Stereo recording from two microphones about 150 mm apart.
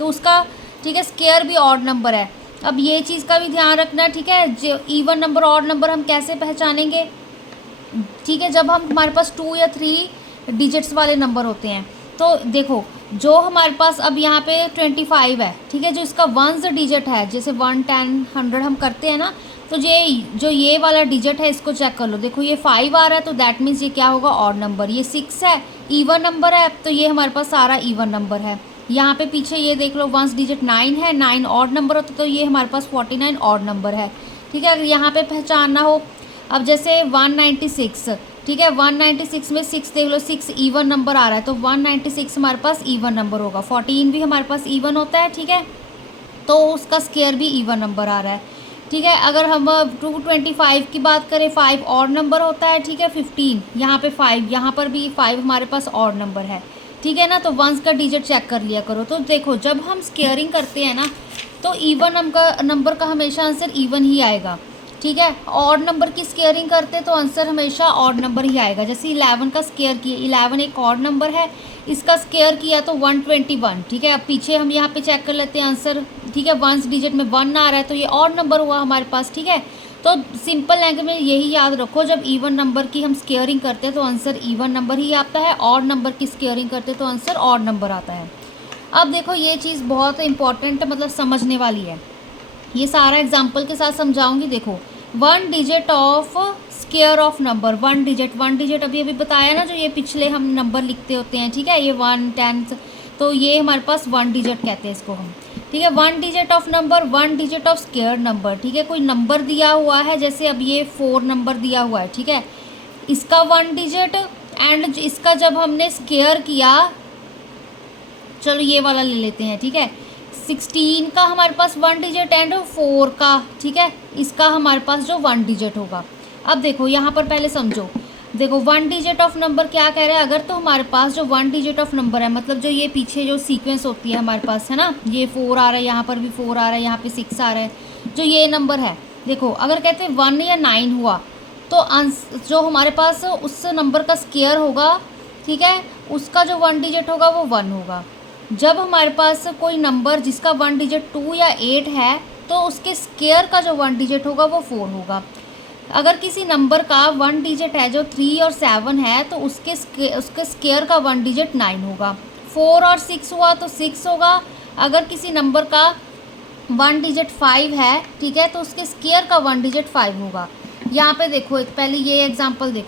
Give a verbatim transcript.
तो उसका ठीक है स्क्वायर भी ऑड नंबर है। अब ये चीज़ का भी ध्यान रखना है, ठीक है। जो इवन नंबर ऑड नंबर हम कैसे पहचानेंगे, ठीक है, जब हम हमारे पास टू या थ्री डिजिट्स वाले नंबर होते हैं। तो देखो जो हमारे पास अब यहाँ पे ट्वेंटी फाइव है, ठीक है, जो इसका वंस डिजिट है, जैसे वन टेन हंड्रेड हम करते हैं ना, तो ये जो ये वाला डिजिट है इसको चेक कर लो। देखो ये फाइव आ रहा है तो दैट मीन्स ये क्या होगा, ऑड नंबर। ये सिक्स है, इवन नंबर है, तो ये हमारे पास सारा इवन नंबर है। यहाँ पे पीछे ये देख लो वंस डिजिट नाइन है, नाइन ऑड नंबर होता तो ये हमारे पास फोर्टी नाइन ऑड नंबर है, ठीक है। अगर यहाँ पे पहचानना हो, अब जैसे वन नाइन्टी सिक्स, ठीक है, वन नाइन्टी सिक्स में सिक्स देख लो, सिक्स इवन नंबर आ रहा है तो वन नाइन्टी सिक्स हमारे पास इवन नंबर होगा। फोर्टीन भी हमारे पास इवन होता है, ठीक है, तो उसका स्क्वायर भी इवन नंबर आ रहा है, ठीक है। अगर हम टू ट्वेंटी फाइव की बात करें, फाइव ऑड नंबर होता है, ठीक है। फिफ्टीन यहाँ पे फाइव, यहाँ पर भी फाइव हमारे पास ऑड नंबर है, ठीक है ना। तो वंस का डिजिट चेक कर लिया करो। तो देखो जब हम स्क्वायरिंग करते हैं ना तो इवन नंबर नंबर का हमेशा आंसर इवन ही आएगा, ठीक है। ऑड नंबर की स्क्वायरिंग करते तो आंसर हमेशा ऑड नंबर ही आएगा। जैसे इलेवन का स्क्वायर किया, इलेवन एक ऑड नंबर है, इसका स्क्वायर किया तो वन ट्वेंटी वन, ठीक है। अब पीछे हम यहाँ पे चेक कर लेते हैं आंसर, ठीक है। वंस डिजिट में वन आ रहा है तो ये ऑड नंबर हुआ हमारे पास, ठीक है। तो सिंपल लैंग्वेज में यही याद रखो, जब इवन नंबर की हम स्क्वायरिंग करते हैं तो आंसर इवन नंबर ही आता है, ऑड नंबर की स्क्वायरिंग करते तो आंसर ऑड नंबर आता है। अब देखो ये चीज़ बहुत इंपॉर्टेंट मतलब समझने वाली है, ये सारा एग्जाम्पल के साथ समझाऊंगी। देखो one digit of square of number, one digit one digit अभी अभी बताया ना, जो ये पिछले हम नंबर लिखते होते हैं, ठीक है, ये वन टेन, तो ये हमारे पास वन डिजिट कहते हैं इसको हम, ठीक है। One digit of number, one digit of square number, ठीक है। कोई नंबर दिया हुआ है, जैसे अब ये फोर नंबर दिया हुआ है, ठीक है, इसका वन डिजिट एंड इसका जब हमने स्क्वायर किया, चलो ये वाला ले लेते हैं, ठीक है। सिक्सटीन का हमारे पास वन डिजिट एंड फोर का, ठीक है, इसका हमारे पास जो वन डिजिट होगा। अब देखो यहाँ पर पहले समझो, देखो वन डिजिट ऑफ नंबर क्या कह रहा है, अगर तो हमारे पास जो वन डिजिट ऑफ नंबर है, मतलब जो ये पीछे जो सीक्वेंस होती है हमारे पास, है ना, ये फोर आ रहा है, यहाँ पर भी फोर आ रहा है, यहाँ पे सिक्स आ रहा है, जो ये नंबर है, देखो अगर कहते हैं वन या नाइन हुआ तो जो हमारे पास उस नंबर का स्क्वायर होगा, ठीक है, उसका जो वन डिजिट होगा वो वन होगा। जब हमारे पास कोई नंबर जिसका वन डिजिट टू या एट है तो उसके स्क्वायर का जो वन डिजिट होगा वो फोर होगा। अगर किसी नंबर का वन डिजिट है जो थ्री और सेवन है तो उसके उसके स्क्वायर का वन डिजिट नाइन होगा। फोर और सिक्स हुआ तो सिक्स होगा। अगर किसी नंबर का वन डिजिट फाइव है, ठीक है, तो उसके स्क्वायर का वन डिजिट फाइव होगा। यहाँ पे देखो एक पहले ये एग्जांपल देखो,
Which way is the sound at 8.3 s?
30° left (ahead or behind).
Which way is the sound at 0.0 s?
35° left (ahead or behind).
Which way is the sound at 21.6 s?
35° left (ahead or behind).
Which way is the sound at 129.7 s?
35° left (ahead or behind).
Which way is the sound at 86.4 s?
30° left (ahead or behind).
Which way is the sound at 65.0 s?
30° left (ahead or behind).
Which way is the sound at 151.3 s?
35° left (ahead or behind).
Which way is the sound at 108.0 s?
35° left (ahead or behind).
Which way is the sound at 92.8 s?
40° left (ahead or behind).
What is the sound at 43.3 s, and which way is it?
A woman's voice, 35° left (ahead or behind).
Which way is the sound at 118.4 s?
45° left (ahead or behind).